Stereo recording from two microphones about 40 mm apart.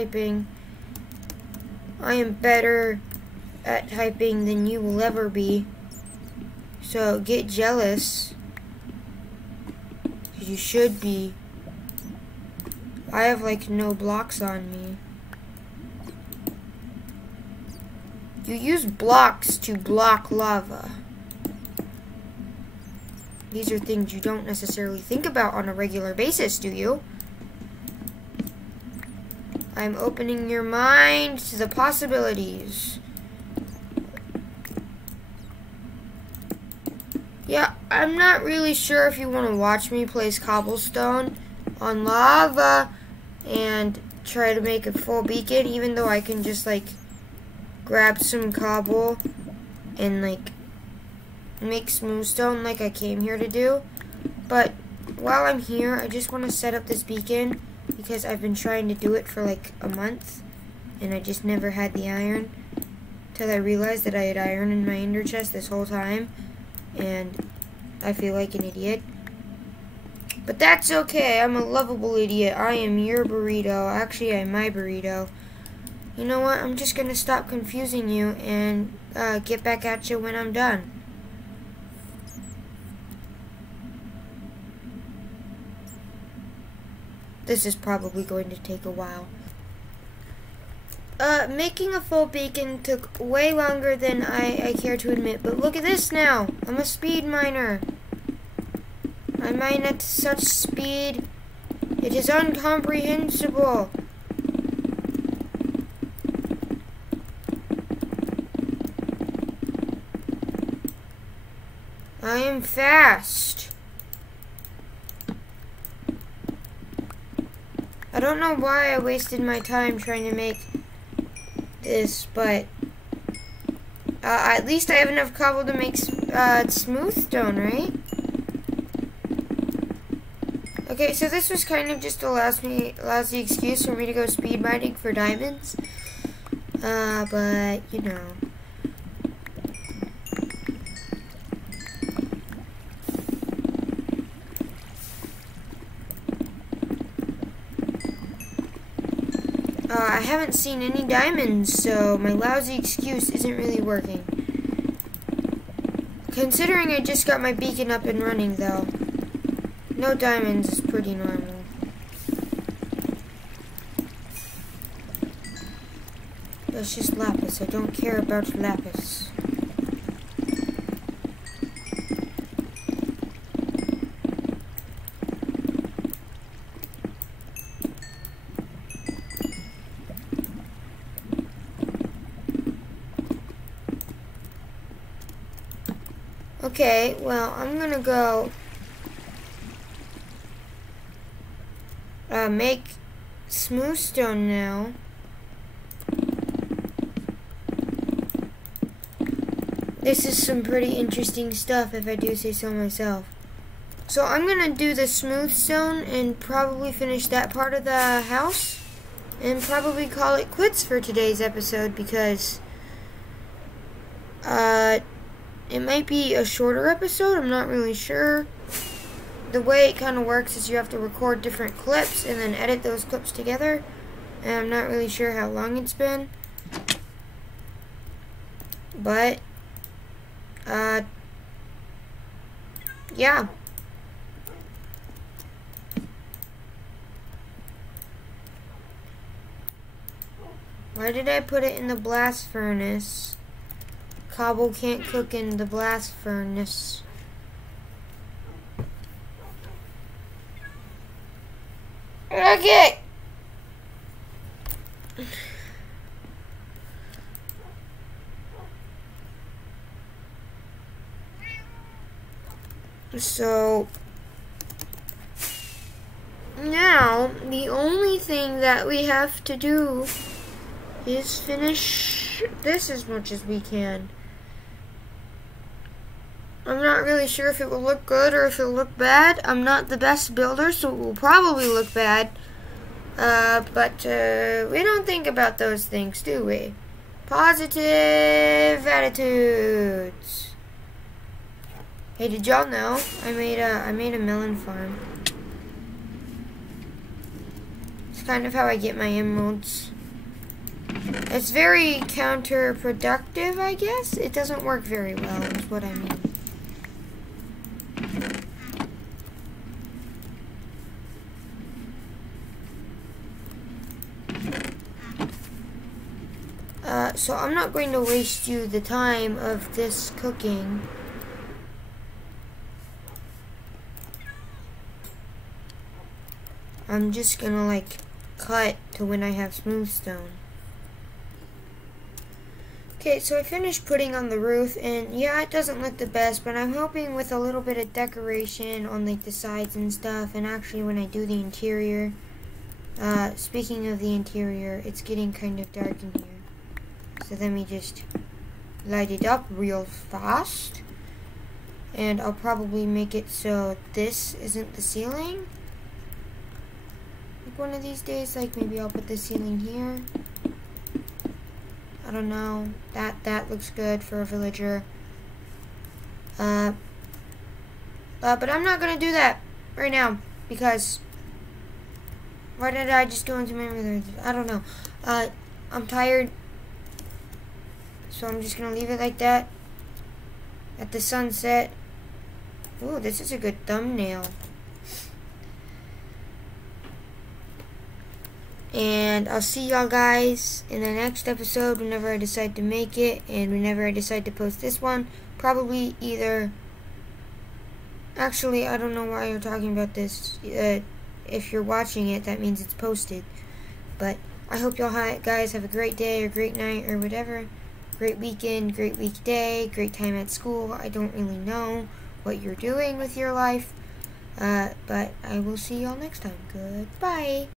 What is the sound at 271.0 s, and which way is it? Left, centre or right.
Speech, centre.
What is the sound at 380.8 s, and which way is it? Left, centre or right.
Speech, centre.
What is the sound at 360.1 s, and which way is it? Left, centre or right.
Music, centre.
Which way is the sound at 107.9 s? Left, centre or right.
Left.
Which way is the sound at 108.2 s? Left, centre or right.
Centre.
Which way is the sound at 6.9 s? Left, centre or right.
Centre.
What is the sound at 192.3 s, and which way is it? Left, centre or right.
Speech, centre.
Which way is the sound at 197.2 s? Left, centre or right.
Centre.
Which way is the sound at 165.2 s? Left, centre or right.
Centre.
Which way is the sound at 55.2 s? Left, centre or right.
Centre.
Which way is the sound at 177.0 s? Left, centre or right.
Centre.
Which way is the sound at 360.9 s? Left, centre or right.
Centre.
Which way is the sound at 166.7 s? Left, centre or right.
Centre.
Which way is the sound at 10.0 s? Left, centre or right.
Centre.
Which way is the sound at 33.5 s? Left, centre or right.
Centre.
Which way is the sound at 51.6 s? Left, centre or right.
Centre.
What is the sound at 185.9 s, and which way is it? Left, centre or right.
Typing, centre.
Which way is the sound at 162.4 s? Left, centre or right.
Centre.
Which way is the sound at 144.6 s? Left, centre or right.
Centre.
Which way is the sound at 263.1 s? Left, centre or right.
Centre.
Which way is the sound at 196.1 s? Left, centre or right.
Centre.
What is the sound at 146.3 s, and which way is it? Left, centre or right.
Clip-clop, centre.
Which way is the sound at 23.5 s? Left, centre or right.
Centre.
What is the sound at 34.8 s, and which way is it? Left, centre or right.
Mouse, centre.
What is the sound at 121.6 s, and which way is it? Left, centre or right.
Speech, centre.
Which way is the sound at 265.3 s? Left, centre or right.
Centre.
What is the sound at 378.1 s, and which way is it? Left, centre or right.
A woman's voice, centre.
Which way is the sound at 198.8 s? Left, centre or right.
Centre.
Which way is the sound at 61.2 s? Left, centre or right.
Centre.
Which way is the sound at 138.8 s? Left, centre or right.
Centre.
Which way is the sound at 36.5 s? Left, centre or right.
Centre.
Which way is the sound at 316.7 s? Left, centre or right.
Centre.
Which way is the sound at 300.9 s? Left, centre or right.
Centre.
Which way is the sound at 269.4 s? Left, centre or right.
Centre.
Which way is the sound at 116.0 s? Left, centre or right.
Centre.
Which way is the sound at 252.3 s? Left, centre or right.
Centre.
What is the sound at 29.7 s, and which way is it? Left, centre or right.
A woman's voice, centre.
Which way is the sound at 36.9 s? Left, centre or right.
Centre.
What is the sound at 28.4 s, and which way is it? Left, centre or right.
Keys jangling, centre.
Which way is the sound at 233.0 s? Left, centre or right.
Centre.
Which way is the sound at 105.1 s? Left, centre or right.
Centre.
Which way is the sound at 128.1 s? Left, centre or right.
Centre.